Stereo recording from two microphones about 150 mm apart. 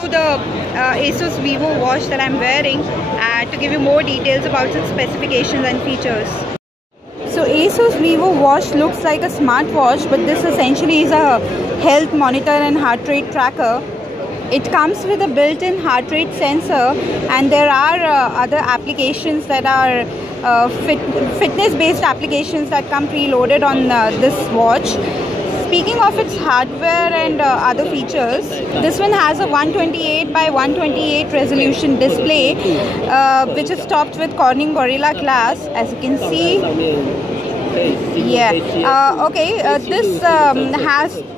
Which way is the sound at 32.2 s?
5° right (ahead or behind).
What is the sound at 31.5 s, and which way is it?
A woman's voice, 25° left (ahead or behind).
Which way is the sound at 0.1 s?
5° right (ahead or behind).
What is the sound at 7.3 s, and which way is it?
Speech, 5° right (ahead or behind).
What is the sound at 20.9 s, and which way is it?
Speech, 5° right (ahead or behind).